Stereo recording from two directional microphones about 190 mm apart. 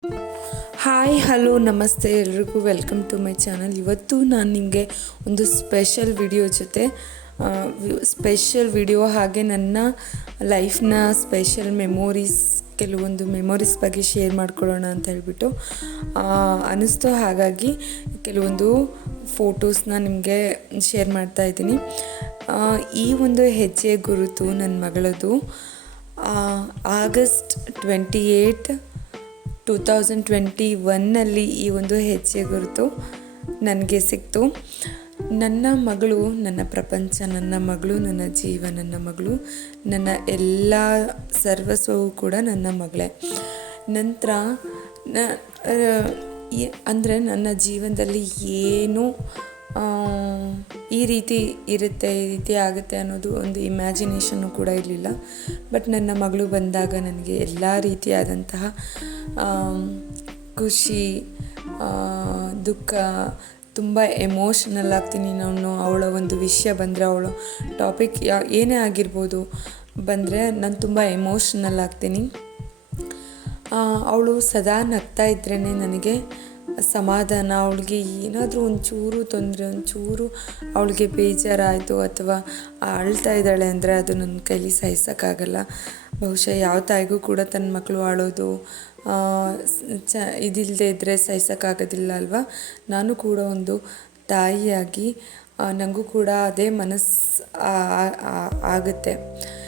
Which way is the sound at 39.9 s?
45° right (ahead or behind).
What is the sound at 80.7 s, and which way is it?
A woman's voice, 40° right (ahead or behind).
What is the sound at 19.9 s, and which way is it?
Speech, 50° right (ahead or behind).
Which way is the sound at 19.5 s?
45° right (ahead or behind).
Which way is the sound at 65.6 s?
35° right (ahead or behind).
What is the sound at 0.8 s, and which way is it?
Speech, 55° right (ahead or behind).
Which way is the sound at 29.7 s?
40° right (ahead or behind).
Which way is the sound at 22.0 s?
45° right (ahead or behind).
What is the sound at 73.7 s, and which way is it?
Speech, 40° right (ahead or behind).